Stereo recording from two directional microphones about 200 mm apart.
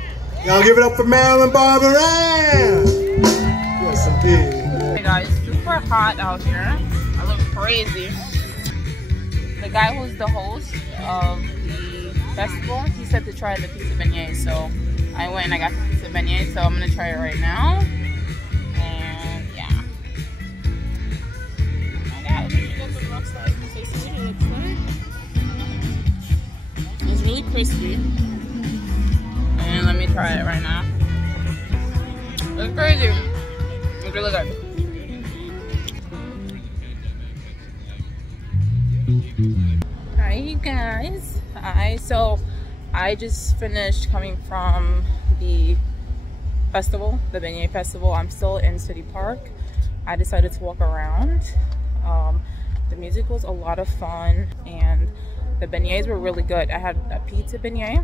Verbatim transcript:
Y'all give it up for Marilyn Barbaran! Yes, indeed. Hey guys, super hot out here. I look crazy. The guy who's the host of the festival, he said to try the pizza beignet, so I went and I got the pizza beignet, so I'm gonna try it right now. And yeah. Oh my god, this is what it looks like. This is what it looks like. It's really crispy. And let me try it right now. It's crazy. It's really good. Hi you guys. Hi. So I just finished coming from the festival, the Beignet Festival. I'm still in City Park. I decided to walk around. Um, the music was a lot of fun and the beignets were really good. I had a pizza beignet.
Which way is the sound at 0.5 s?
15° right (ahead or behind).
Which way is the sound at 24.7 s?
35° left (ahead or behind).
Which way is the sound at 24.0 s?
15° left (ahead or behind).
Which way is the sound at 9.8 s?
Centre (ahead or behind).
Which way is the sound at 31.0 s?
10° right (ahead or behind).